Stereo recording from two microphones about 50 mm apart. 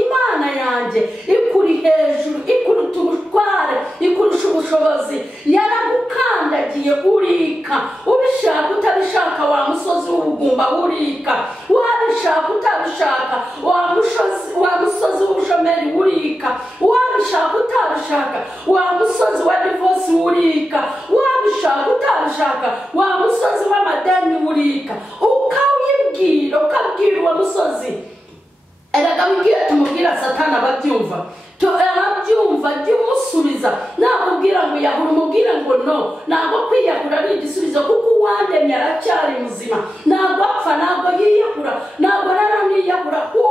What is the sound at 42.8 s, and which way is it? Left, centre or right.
Speech, centre.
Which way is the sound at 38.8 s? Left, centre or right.
Centre.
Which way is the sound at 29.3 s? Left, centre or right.
Centre.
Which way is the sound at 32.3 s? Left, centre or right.
Centre.